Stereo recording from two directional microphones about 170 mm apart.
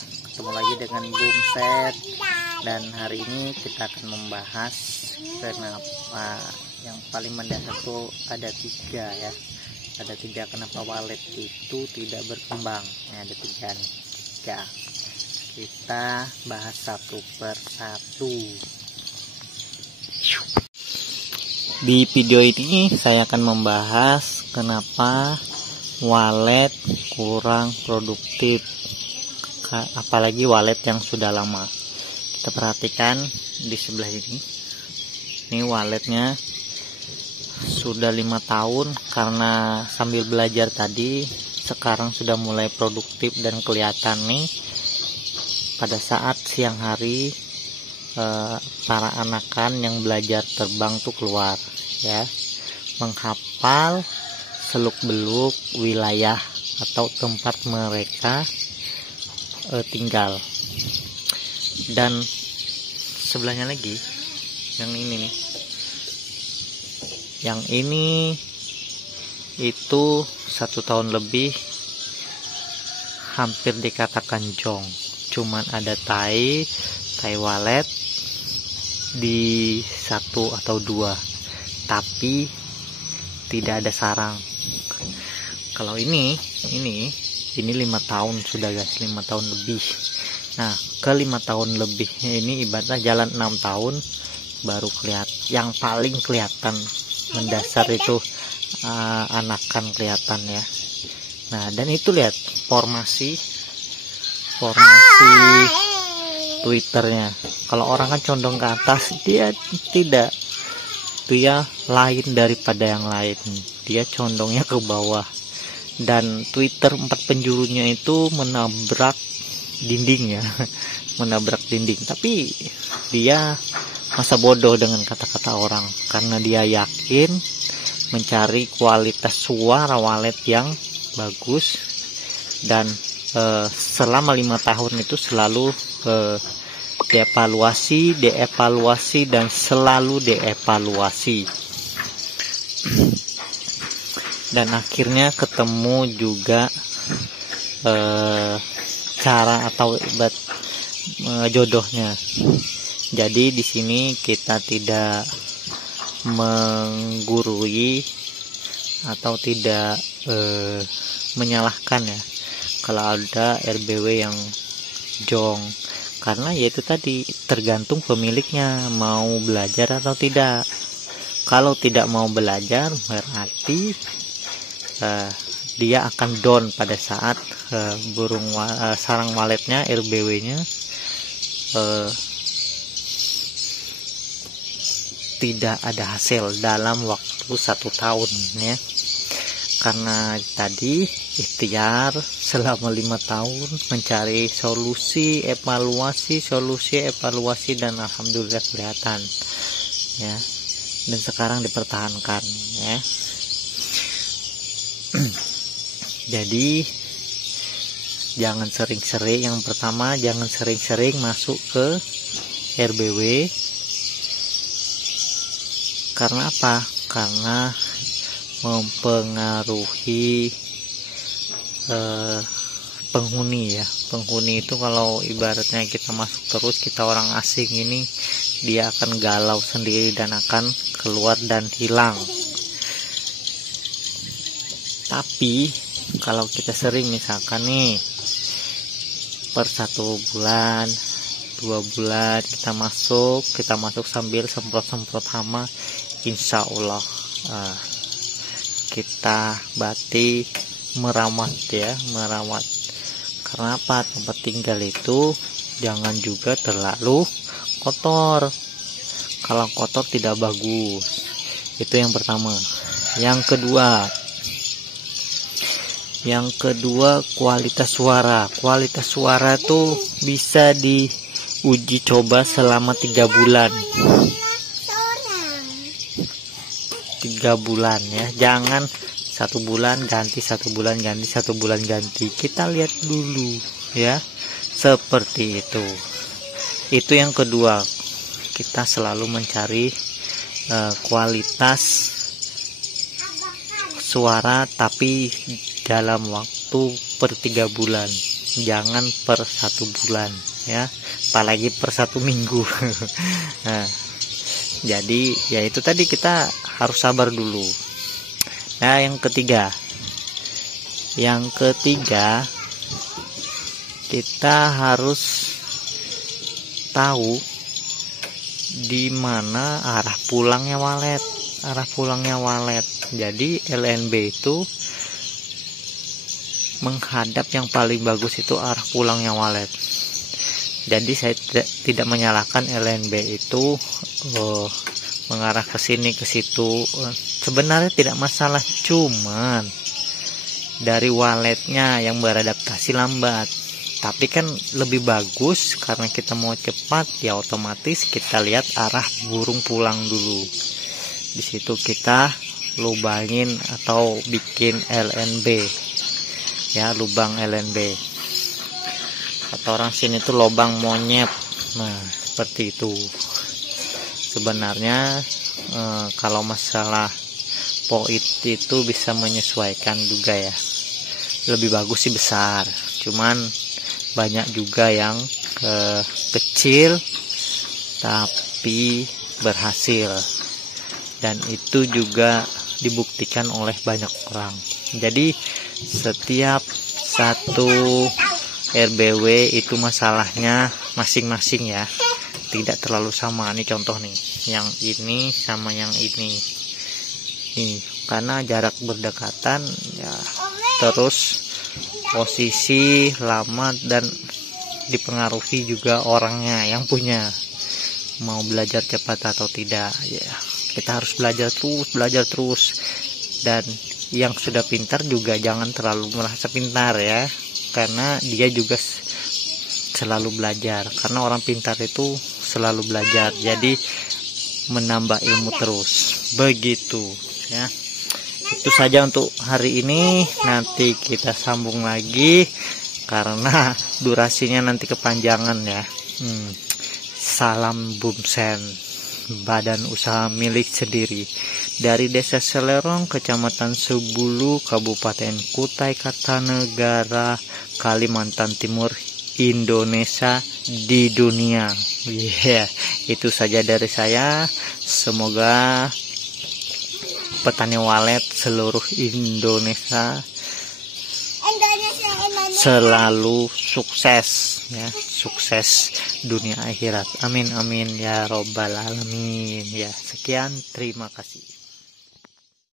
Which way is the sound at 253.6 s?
20° right (ahead or behind).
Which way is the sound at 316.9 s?
10° right (ahead or behind).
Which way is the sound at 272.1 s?
30° right (ahead or behind).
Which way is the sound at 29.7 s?
25° right (ahead or behind).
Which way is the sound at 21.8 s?
40° right (ahead or behind).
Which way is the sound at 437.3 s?
5° right (ahead or behind).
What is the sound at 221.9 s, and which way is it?
Speech, 10° right (ahead or behind).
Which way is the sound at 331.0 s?
10° right (ahead or behind).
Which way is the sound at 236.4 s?
15° right (ahead or behind).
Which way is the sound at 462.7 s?
30° right (ahead or behind).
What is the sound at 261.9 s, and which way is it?
Speech, 25° right (ahead or behind).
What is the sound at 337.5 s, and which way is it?
Speech, 10° right (ahead or behind).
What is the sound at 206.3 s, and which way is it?
Speech, 20° right (ahead or behind).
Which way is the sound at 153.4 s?
25° right (ahead or behind).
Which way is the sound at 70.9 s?
5° right (ahead or behind).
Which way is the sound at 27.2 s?
20° right (ahead or behind).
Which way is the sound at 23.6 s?
30° right (ahead or behind).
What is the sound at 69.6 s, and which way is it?
Speech, 15° right (ahead or behind).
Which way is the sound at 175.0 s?
15° right (ahead or behind).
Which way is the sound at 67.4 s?
20° right (ahead or behind).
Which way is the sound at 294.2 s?
20° right (ahead or behind).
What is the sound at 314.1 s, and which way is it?
Speech, 20° right (ahead or behind).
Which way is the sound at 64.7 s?
Centre (ahead or behind).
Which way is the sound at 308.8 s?
15° right (ahead or behind).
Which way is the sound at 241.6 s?
5° right (ahead or behind).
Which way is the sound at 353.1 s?
10° right (ahead or behind).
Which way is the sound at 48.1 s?
10° right (ahead or behind).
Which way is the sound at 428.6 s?
25° right (ahead or behind).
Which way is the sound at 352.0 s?
10° right (ahead or behind).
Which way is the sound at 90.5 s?
10° right (ahead or behind).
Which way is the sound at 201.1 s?
15° right (ahead or behind).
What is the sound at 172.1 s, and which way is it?
Speech, 10° right (ahead or behind).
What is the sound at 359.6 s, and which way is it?
Speech, 10° right (ahead or behind).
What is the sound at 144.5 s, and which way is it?
Speech, 25° right (ahead or behind).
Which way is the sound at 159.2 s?
15° right (ahead or behind).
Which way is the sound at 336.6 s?
5° left (ahead or behind).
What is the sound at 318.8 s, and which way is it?
Speech, 10° right (ahead or behind).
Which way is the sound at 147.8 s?
25° right (ahead or behind).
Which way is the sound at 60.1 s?
20° right (ahead or behind).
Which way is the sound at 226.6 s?
Centre (ahead or behind).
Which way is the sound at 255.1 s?
15° right (ahead or behind).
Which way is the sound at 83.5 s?
10° right (ahead or behind).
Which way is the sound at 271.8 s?
50° right (ahead or behind).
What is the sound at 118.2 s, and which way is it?
Speech, 15° right (ahead or behind).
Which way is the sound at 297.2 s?
20° right (ahead or behind).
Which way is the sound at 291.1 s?
25° right (ahead or behind).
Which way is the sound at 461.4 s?
50° right (ahead or behind).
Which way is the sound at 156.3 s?
10° right (ahead or behind).